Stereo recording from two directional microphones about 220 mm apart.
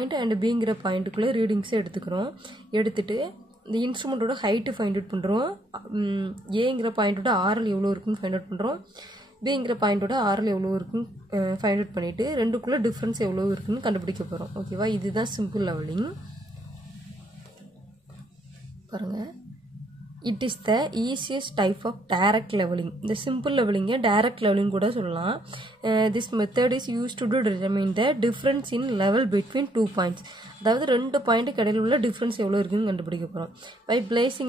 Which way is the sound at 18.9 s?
20° right (ahead or behind).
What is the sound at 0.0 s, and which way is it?
Speech, 20° right (ahead or behind).